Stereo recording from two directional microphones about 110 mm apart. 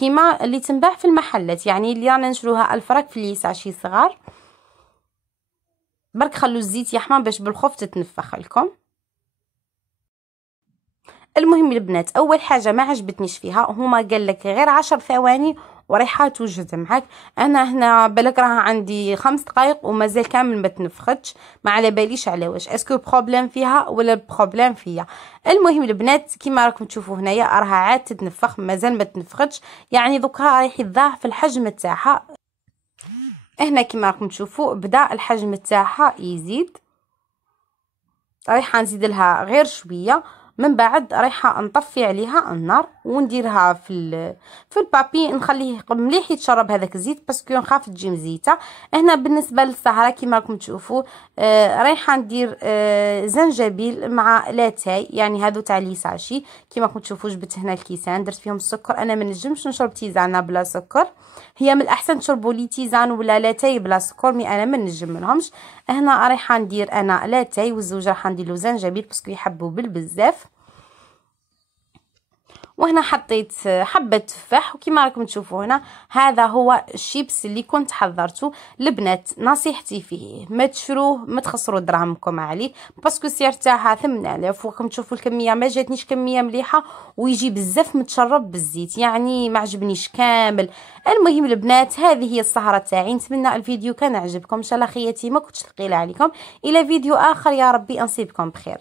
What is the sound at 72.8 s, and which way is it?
A woman's voice, 5° left (ahead or behind).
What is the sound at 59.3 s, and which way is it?
A woman's voice, 15° left (ahead or behind).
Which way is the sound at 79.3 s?
10° left (ahead or behind).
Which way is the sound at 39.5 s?
10° left (ahead or behind).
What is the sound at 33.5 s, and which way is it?
Speech, 10° left (ahead or behind).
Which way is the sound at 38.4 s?
5° left (ahead or behind).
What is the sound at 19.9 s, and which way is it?
Speech, centre (ahead or behind).